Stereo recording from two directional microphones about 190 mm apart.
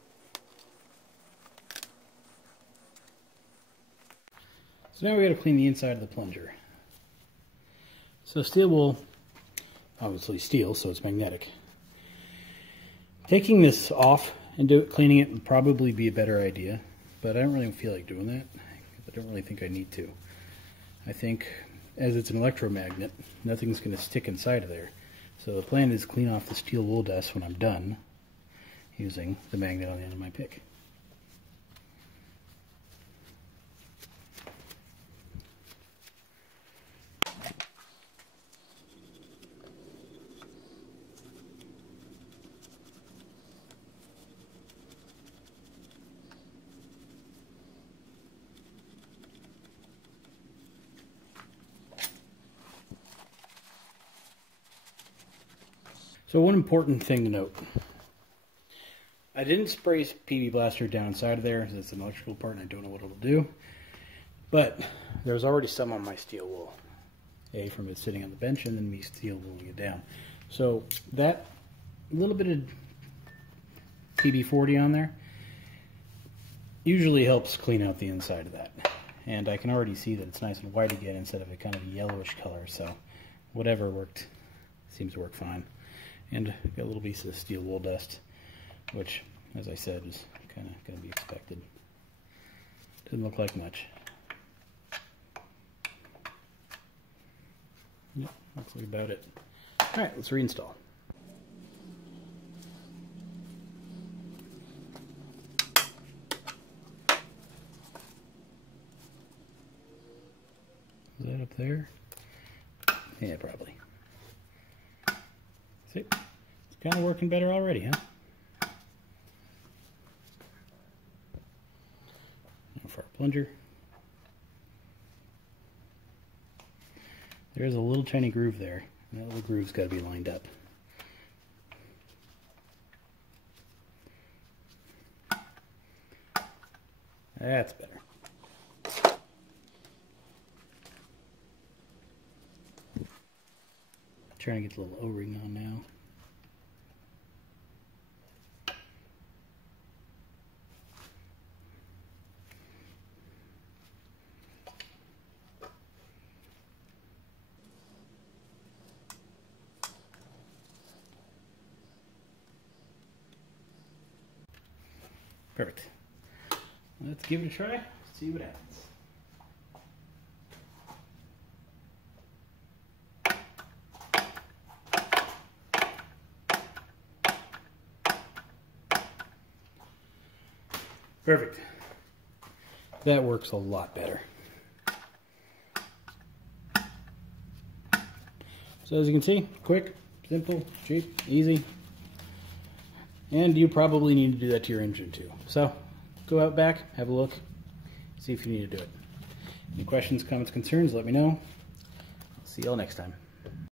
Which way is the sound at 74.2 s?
45° left (ahead or behind).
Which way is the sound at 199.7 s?
35° left (ahead or behind).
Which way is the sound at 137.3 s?
50° left (ahead or behind).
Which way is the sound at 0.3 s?
Centre (ahead or behind).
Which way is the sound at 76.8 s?
50° left (ahead or behind).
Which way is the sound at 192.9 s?
30° left (ahead or behind).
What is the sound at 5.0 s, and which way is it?
Speech, 40° left (ahead or behind).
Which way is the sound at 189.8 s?
40° left (ahead or behind).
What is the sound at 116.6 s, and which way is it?
Speech, 40° left (ahead or behind).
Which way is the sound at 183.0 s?
30° left (ahead or behind).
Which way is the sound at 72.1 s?
45° left (ahead or behind).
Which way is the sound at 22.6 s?
45° left (ahead or behind).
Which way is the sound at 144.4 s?
50° left (ahead or behind).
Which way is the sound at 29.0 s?
45° left (ahead or behind).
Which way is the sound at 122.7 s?
40° left (ahead or behind).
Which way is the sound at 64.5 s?
35° left (ahead or behind).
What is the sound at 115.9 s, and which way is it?
Chop, 45° left (ahead or behind).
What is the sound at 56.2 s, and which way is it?
Speech, 50° left (ahead or behind).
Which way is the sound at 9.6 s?
30° left (ahead or behind).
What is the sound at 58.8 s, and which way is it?
Speech, 40° left (ahead or behind).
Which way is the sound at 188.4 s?
35° left (ahead or behind).